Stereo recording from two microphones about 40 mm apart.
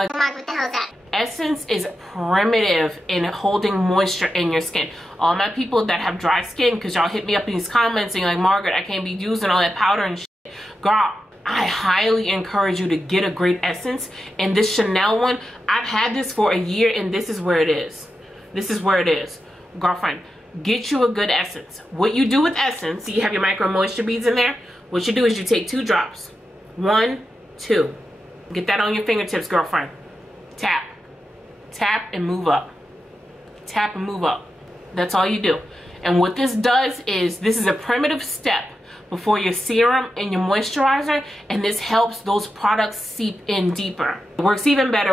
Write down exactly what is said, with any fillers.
Oh my, what the hell is that? Essence is primitive in holding moisture in your skin. All my people that have dry skin, because y'all hit me up in these comments saying like, Margaret, I can't be using all that powder and shit. Girl, I highly encourage you to get a great essence. And this Chanel one, I've had this for a year and this is where it is. This is where it is. Girlfriend, get you a good essence. What you do with essence, see you have your micro moisture beads in there? What you do is you take two drops. One, two. Get that on your fingertips, girlfriend. Tap. Tap and move up. Tap and move up. That's all you do. And what this does is, this is a primitive step before your serum and your moisturizer, and this helps those products seep in deeper. It works even better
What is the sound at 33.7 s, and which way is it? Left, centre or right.
A woman's voice, centre.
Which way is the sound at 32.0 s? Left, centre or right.
Centre.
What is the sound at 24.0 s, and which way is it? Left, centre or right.
A woman's voice, centre.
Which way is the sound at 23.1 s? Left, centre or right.
Centre.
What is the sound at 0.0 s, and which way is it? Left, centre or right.
A woman's voice, centre.